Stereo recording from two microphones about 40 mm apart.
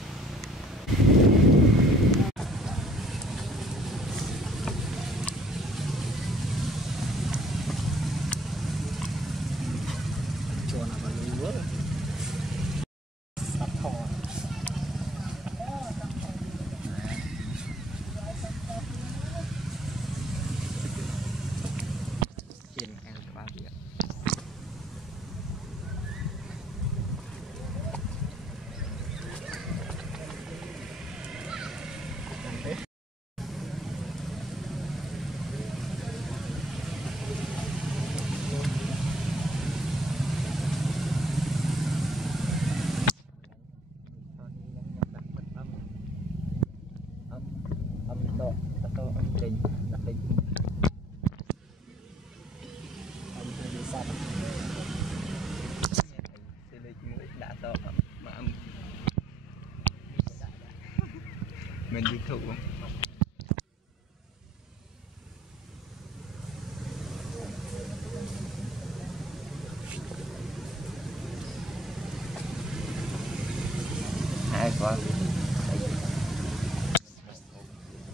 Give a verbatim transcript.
atau ambil nak lagi ambil besar selagi nak tahu mak mình đi thụ không hai con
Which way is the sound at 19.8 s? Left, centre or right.
Centre.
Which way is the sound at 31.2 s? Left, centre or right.
Centre.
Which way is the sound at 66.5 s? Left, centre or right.
Centre.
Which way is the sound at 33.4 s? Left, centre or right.
Centre.